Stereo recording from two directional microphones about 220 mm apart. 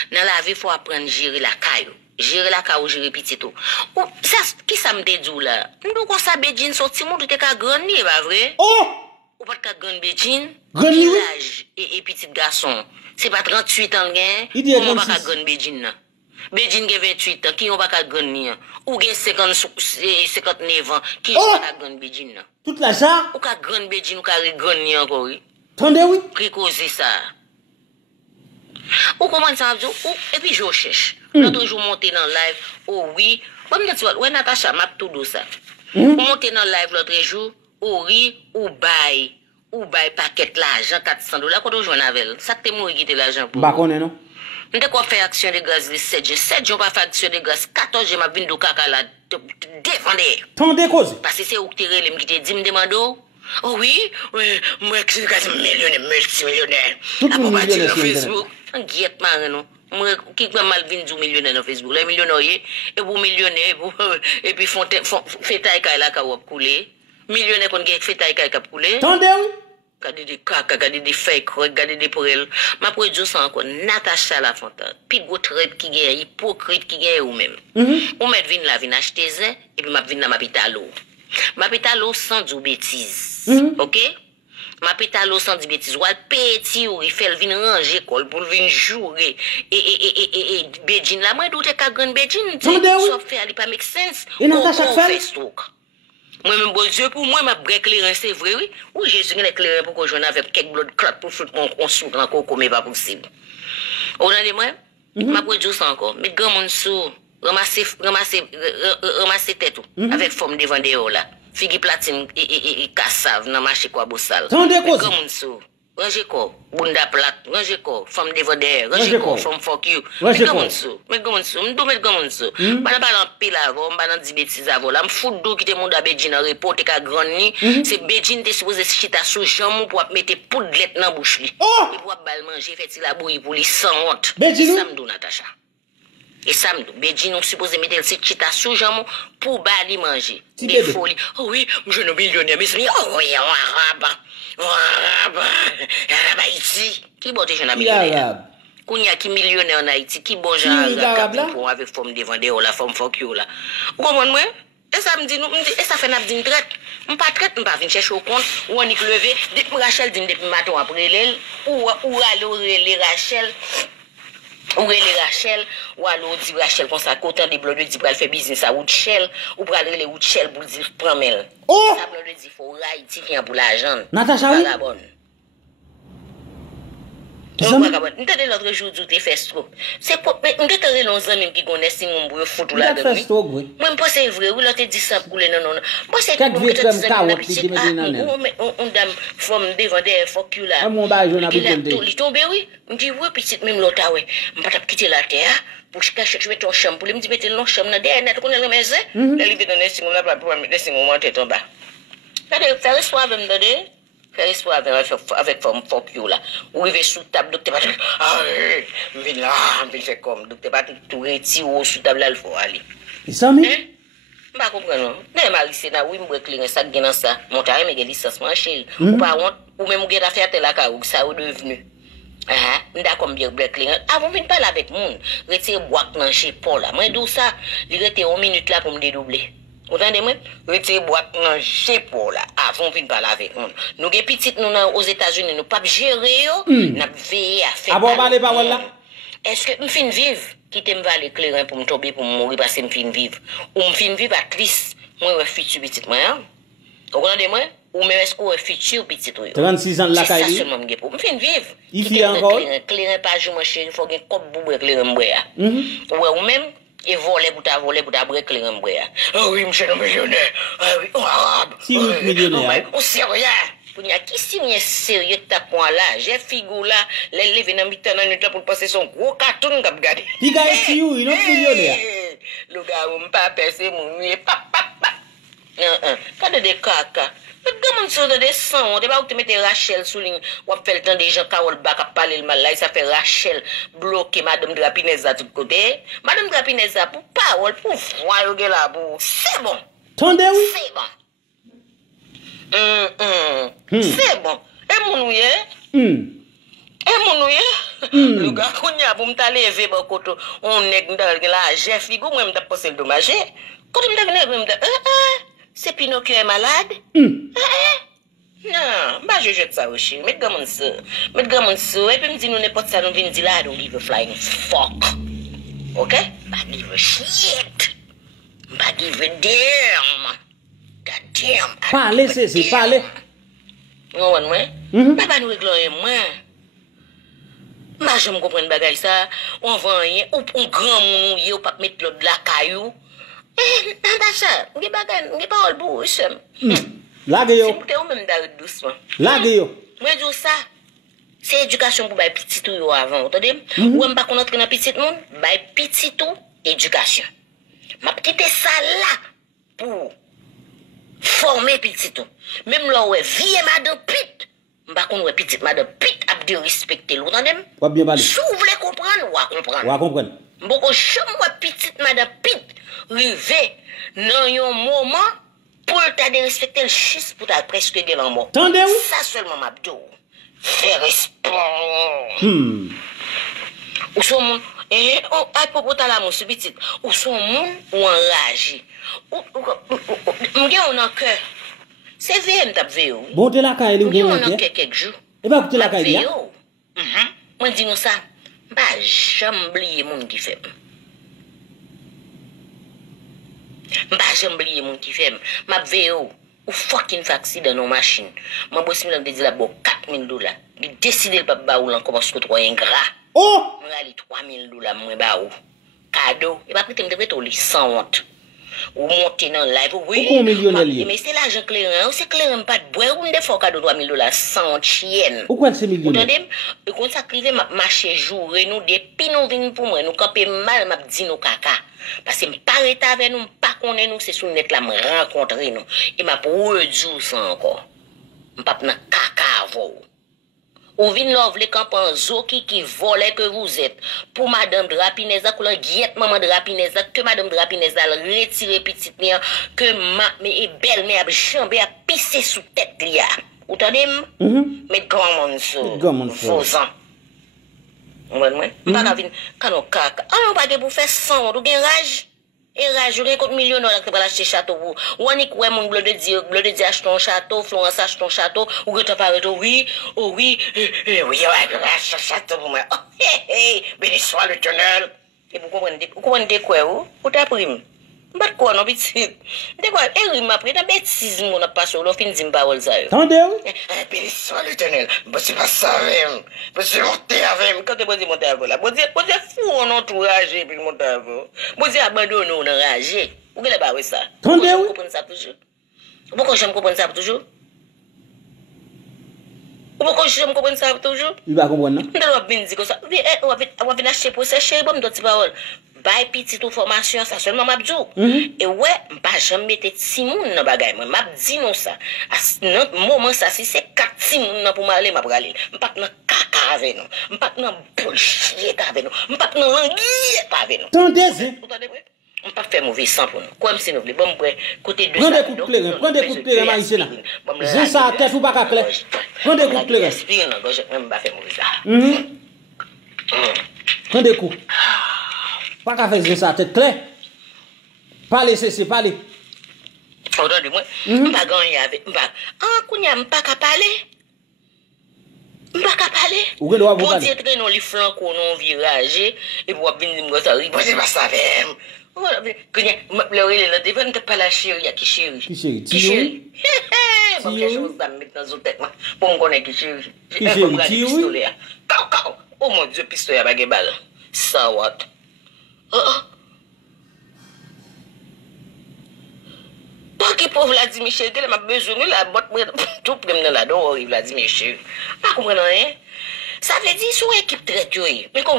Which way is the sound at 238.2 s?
20° right (ahead or behind).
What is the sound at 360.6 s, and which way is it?
Speech, 40° right (ahead or behind).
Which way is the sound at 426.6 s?
40° right (ahead or behind).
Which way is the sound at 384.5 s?
40° right (ahead or behind).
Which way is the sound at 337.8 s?
40° right (ahead or behind).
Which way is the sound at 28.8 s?
40° right (ahead or behind).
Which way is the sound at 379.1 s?
40° right (ahead or behind).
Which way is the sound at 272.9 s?
40° right (ahead or behind).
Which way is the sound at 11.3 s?
40° right (ahead or behind).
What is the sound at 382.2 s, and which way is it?
Speech, 40° right (ahead or behind).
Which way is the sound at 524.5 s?
40° right (ahead or behind).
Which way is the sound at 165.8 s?
40° right (ahead or behind).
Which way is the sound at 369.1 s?
40° right (ahead or behind).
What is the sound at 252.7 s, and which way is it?
A woman's voice, 40° right (ahead or behind).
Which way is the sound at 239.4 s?
40° right (ahead or behind).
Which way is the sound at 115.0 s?
40° right (ahead or behind).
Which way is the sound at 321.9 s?
15° right (ahead or behind).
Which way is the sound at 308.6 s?
40° right (ahead or behind).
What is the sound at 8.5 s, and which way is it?
Speech, 20° right (ahead or behind).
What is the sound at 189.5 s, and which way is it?
A man's voice, 40° right (ahead or behind).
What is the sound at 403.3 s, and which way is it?
Speech, 20° right (ahead or behind).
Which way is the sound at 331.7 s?
40° right (ahead or behind).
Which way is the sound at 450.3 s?
40° right (ahead or behind).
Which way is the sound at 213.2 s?
15° right (ahead or behind).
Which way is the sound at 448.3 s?
45° right (ahead or behind).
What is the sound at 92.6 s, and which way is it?
Speech, 20° right (ahead or behind).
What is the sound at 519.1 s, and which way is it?
Speech, 40° right (ahead or behind).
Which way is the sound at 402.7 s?
40° right (ahead or behind).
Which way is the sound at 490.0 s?
40° right (ahead or behind).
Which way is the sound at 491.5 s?
10° right (ahead or behind).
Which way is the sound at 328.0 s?
40° right (ahead or behind).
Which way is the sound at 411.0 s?
40° right (ahead or behind).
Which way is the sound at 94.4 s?
20° right (ahead or behind).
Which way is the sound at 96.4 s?
40° right (ahead or behind).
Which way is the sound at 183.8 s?
40° right (ahead or behind).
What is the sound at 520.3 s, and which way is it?
Speech, 40° right (ahead or behind).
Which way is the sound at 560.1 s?
40° right (ahead or behind).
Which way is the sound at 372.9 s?
40° right (ahead or behind).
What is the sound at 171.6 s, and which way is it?
A woman's voice, 20° right (ahead or behind).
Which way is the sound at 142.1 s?
40° right (ahead or behind).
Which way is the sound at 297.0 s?
40° right (ahead or behind).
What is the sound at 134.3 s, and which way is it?
Speech, 20° right (ahead or behind).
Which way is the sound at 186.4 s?
15° right (ahead or behind).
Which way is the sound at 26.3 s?
40° right (ahead or behind).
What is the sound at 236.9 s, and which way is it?
A woman's voice, 40° right (ahead or behind).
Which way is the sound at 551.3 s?
40° right (ahead or behind).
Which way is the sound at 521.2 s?
40° right (ahead or behind).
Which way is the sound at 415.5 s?
10° right (ahead or behind).